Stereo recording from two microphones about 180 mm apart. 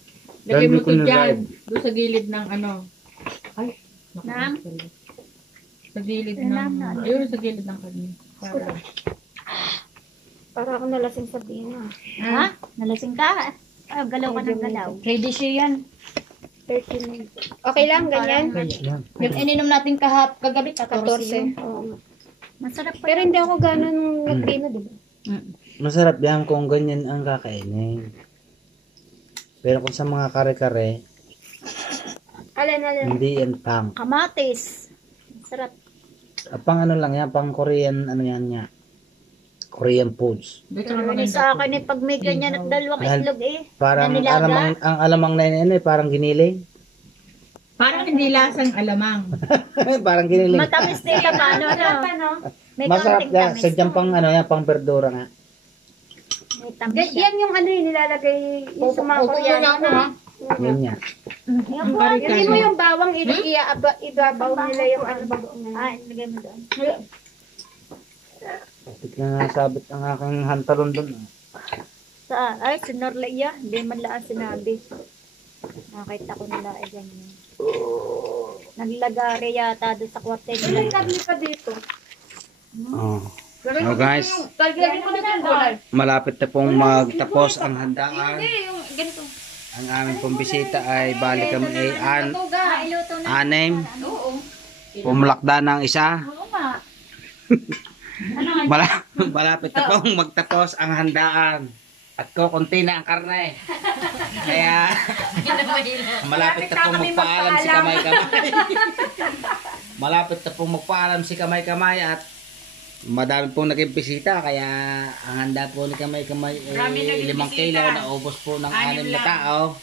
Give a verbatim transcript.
Lagay mo ito dyan. Doon sa gilid ng ano. Ay, Nam? Sa gilid ng... Ayun, sa gilid ng kanya. Para. Para ako nalasing sabihin mo. Ha? Nalasing ka? Ah, galaw ka ng galaw. Ready siya yan. thirteen minutes. Okay lang, ganyan? Yung ininom natin kahap, kagabi, fourteen. Oo. Masarap pa. Pero hindi ako ganun nag-game, diba? Masarap yan kung ganyan ang kakainin. Pero kung sa mga kare-kare, alin, alin. Hindi yan pang. Kamatis. Masarap. Pang ano lang yan, pang Korean, ano yan niya. Korean foods. Ano sa akin eh, pag may ganyan at dalawang itlog eh. Parang alamang, ang alamang na yun eh, parang giniling. Parang hindi lasang alamang. Parang giniling. Matamis nila ba? Ano, ano? May masarap yan. Sadyang pang ano yan, pang berdura nga. Yan yung ano yung nilalagay yung sa mga Koreano na. Yan yan. Hindi mo yung bawang, ibabaw nila yung ano bagoong na. Ah, ilagay mo doon. Kapit na nasabit ang aking hantalon doon. Sa, ay, sinarla iya. Hindi man lang sinabi. Nakita ko nila ay ganyan. Naglagari yata doon sa kwartel. May kabli pa dito. Oh. So guys, malapit na pong magtapos ang handaan. Ang aming pong bisita ay balik kami ay an, anim. Pumulakda ng isa. Malapit na pong magtapos ang handaan. At kukunti na ang karne. Kaya malapit na pong magpaalam si kamay-kamay. Malapit na pong magpaalam si kamay-kamay at madami pong naging bisita. Kaya ang handa po ni kamay-kamay ay limang kilo na ubos po ng anim na tao.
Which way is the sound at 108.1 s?
30° left (ahead or behind).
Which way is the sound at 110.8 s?
35° right (ahead or behind).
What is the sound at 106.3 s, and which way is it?
Speech, 30° right (ahead or behind).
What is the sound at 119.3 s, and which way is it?
Speech, 30° right (ahead or behind).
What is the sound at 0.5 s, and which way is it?
A man's voice, 20° left (ahead or behind).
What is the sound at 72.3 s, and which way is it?
A woman's voice, 5° left (ahead or behind).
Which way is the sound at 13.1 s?
10° left (ahead or behind).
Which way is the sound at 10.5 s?
25° left (ahead or behind).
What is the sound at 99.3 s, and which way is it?
Speech, 35° right (ahead or behind).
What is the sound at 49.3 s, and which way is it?
Speech, 30° left (ahead or behind).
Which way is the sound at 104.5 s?
40° right (ahead or behind).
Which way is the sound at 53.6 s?
25° left (ahead or behind).